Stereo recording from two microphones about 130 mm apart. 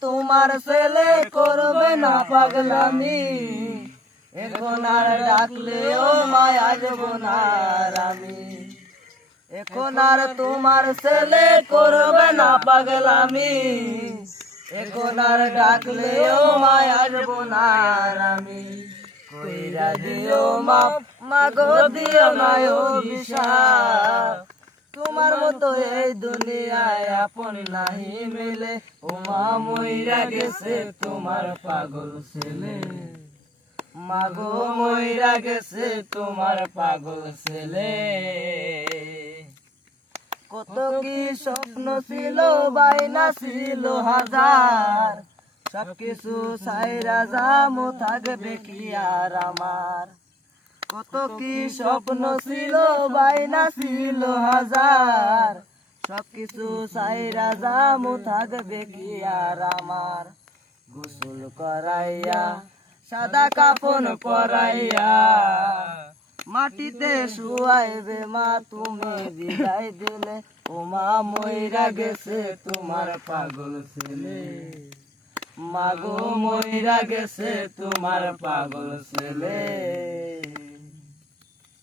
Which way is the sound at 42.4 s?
35° right (ahead or behind).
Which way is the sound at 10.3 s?
15° right (ahead or behind).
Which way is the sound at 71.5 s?
20° right (ahead or behind).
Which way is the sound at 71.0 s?
10° right (ahead or behind).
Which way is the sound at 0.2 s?
10° right (ahead or behind).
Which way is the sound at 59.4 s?
30° right (ahead or behind).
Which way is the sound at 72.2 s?
20° right (ahead or behind).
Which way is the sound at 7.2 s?
20° right (ahead or behind).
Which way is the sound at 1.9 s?
20° right (ahead or behind).